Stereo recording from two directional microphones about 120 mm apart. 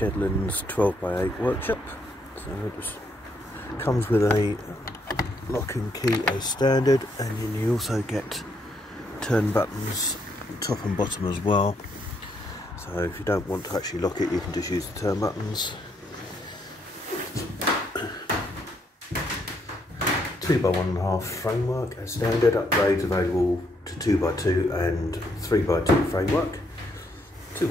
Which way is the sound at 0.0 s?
15° left (ahead or behind).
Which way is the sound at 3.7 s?
20° left (ahead or behind).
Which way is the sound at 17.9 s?
40° left (ahead or behind).